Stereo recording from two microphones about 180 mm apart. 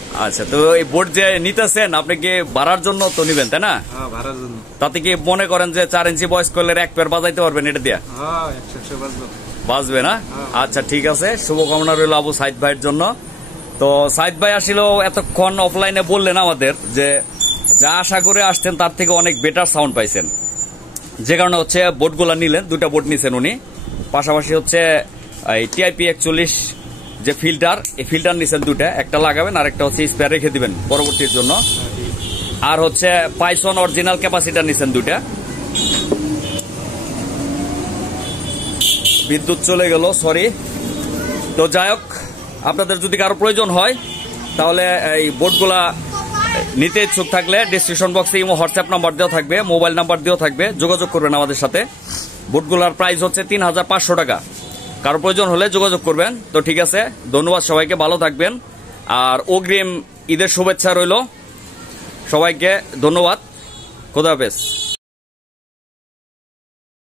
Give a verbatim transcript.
আচ্ছা, তো এই বোট যে নিতেছেন আপনি কি ভাড়ার জন্য তো নিবেন তাই না? হ্যাঁ, ভাড়ার জন্য। তাতে কি মনে করেন যে চার ইঞ্চি বয়স করলে এক পেয়ার বাজাইতে পারবেন এটা দিয়া? হ্যাঁ, একশো বাজবে। বাজবে না? আচ্ছা ঠিক আছে, শুভকামনা রইল আবু সাইদ ভাইয়ের জন্য। তো সাইদ ভাই আসলে এতক্ষণ অফলাইনে বললেন আমাদের যে যা আশা করে আসতেন তার থেকে অনেক বেটার সাউন্ড পাইছেন, যে কারণে হচ্ছে বোটগুলা নিলেন। দুটা বোট নিছেন উনি, পাশাপাশি হচ্ছে এই টিআইপি একচল্লিশ যে ফিল্টার, এই ফিল্টার নিছেন দুটা, একটা লাগাবেন আর একটা হচ্ছে স্পেয়ার রেখে দিবেন পরবর্তীর জন্য। আর হচ্ছে পাইসন অরিজিনাল ক্যাপাসিটার নিছেন দুটা। বিদ্যুৎ চলে গেল, সরি। তো যাই হোক, আপনাদের যদি কারো প্রয়োজন হয় তাহলে এই বোটগুলা নিতে ইচ্ছুক থাকলে ডিসক্রিপশন বক্সে ইমো হোয়াটসঅ্যাপ নাম্বার দেওয়া থাকবে, মোবাইল নাম্বার দেওয়া থাকবে, যোগাযোগ করবেন আমাদের সাথে। বোটগুলার প্রাইস হচ্ছে তিন হাজার পাঁচশো টাকা। কারো প্রয়োজন হলে যোগাযোগ করবেন। তো ঠিক আছে, ধন্যবাদ সবাইকে, ভালো থাকবেন। আর অগ্রিম ঈদের শুভেচ্ছা রইল সবাইকে, ধন্যবাদ, খোদা হাফেজ।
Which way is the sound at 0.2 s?
10° left (ahead or behind).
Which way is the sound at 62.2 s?
10° left (ahead or behind).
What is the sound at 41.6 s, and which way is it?
Speech, 10° left (ahead or behind).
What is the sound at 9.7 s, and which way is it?
A man's voice, 10° left (ahead or behind).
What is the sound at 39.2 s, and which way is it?
Speech, 10° left (ahead or behind).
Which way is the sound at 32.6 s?
10° left (ahead or behind).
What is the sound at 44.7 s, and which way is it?
Speech, 15° left (ahead or behind).